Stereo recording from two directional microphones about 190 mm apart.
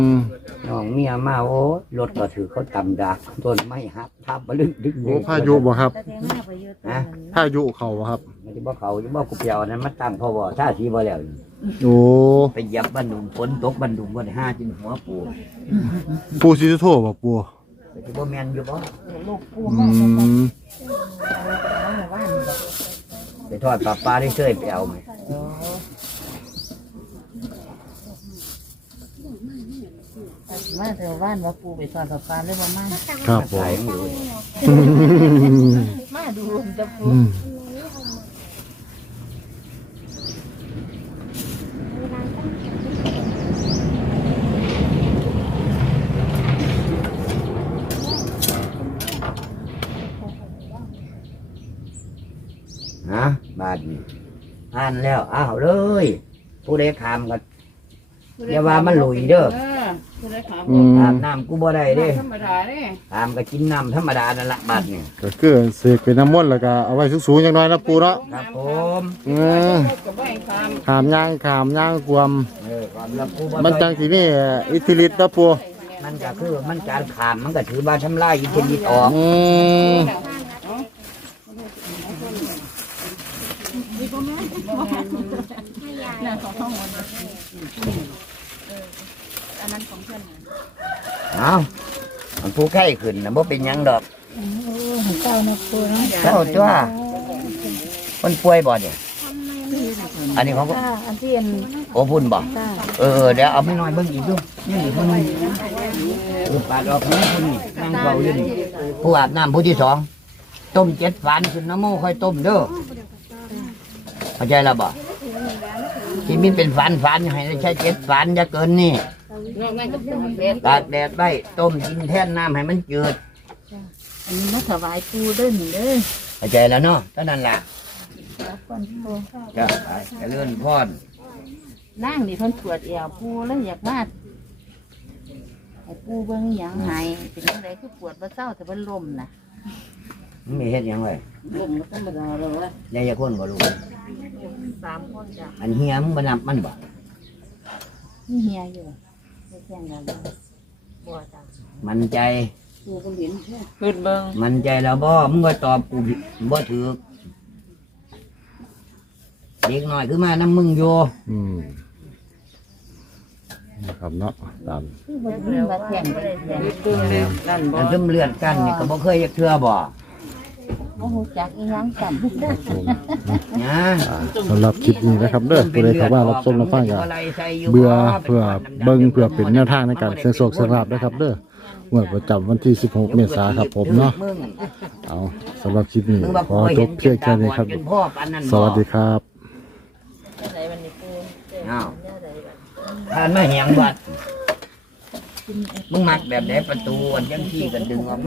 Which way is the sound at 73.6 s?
20° right (ahead or behind).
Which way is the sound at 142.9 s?
35° left (ahead or behind).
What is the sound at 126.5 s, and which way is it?
Speech, 45° left (ahead or behind).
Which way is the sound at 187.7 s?
Centre (ahead or behind).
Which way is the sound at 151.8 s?
35° left (ahead or behind).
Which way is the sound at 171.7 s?
20° right (ahead or behind).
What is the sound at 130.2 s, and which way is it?
Speech, 55° left (ahead or behind).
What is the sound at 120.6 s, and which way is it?
Speech, 15° left (ahead or behind).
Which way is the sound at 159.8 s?
30° left (ahead or behind).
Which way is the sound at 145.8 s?
30° left (ahead or behind).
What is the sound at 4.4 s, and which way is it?
Speech, 10° left (ahead or behind).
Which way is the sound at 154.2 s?
30° left (ahead or behind).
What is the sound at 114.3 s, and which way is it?
Speech, 20° left (ahead or behind).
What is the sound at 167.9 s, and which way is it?
Speech, 10° left (ahead or behind).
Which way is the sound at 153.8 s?
30° left (ahead or behind).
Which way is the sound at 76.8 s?
15° left (ahead or behind).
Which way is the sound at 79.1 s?
25° right (ahead or behind).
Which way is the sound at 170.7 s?
55° right (ahead or behind).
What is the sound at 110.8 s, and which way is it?
Speech, 20° left (ahead or behind).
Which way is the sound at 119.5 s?
55° left (ahead or behind).